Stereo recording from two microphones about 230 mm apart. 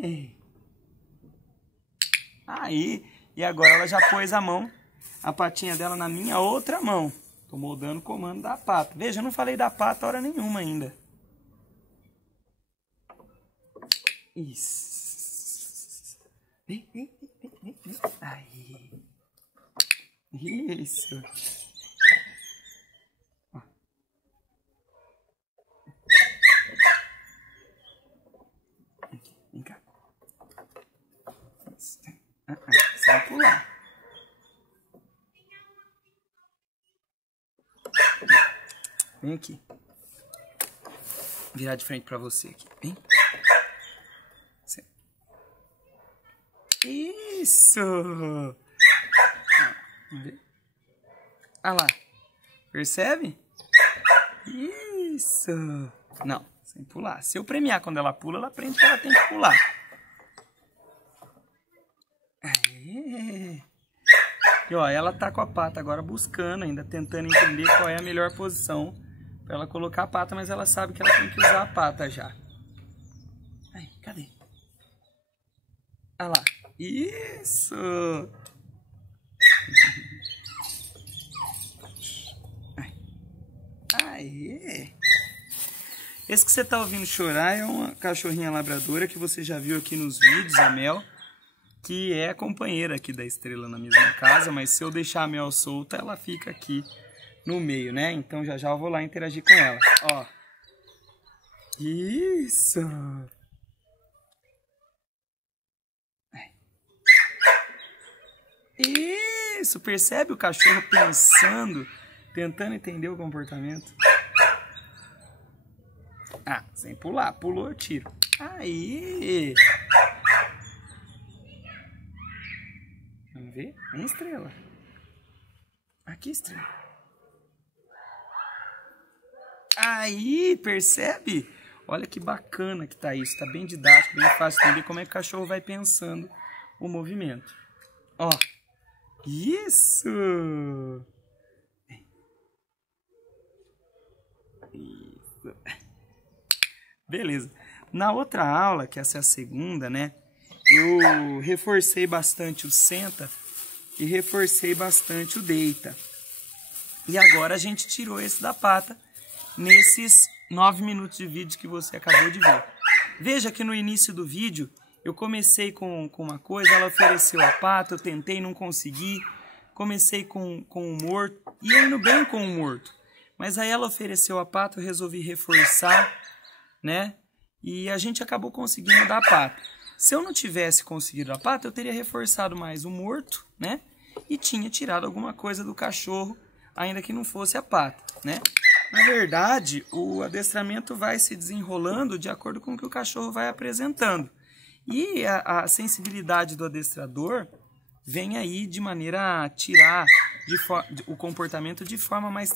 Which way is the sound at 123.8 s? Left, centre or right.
Right.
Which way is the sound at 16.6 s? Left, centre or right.
Centre.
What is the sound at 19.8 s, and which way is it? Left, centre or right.
Finger snapping, centre.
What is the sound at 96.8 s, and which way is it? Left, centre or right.
Bird, right.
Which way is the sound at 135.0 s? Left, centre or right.
Centre.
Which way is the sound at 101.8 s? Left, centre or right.
Centre.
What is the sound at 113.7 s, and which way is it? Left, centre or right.
Dog, right.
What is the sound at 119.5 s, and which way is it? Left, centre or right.
Dog, right.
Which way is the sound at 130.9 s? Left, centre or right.
Centre.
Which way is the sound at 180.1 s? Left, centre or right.
Centre.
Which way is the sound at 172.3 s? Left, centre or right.
Centre.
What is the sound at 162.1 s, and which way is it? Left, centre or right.
Speech, right.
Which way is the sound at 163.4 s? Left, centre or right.
Centre.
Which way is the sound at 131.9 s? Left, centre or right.
Centre.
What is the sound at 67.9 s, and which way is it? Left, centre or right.
Speech, centre.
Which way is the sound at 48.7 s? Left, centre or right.
Right.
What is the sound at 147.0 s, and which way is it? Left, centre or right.
Speech, centre.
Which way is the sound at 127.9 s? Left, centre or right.
Right.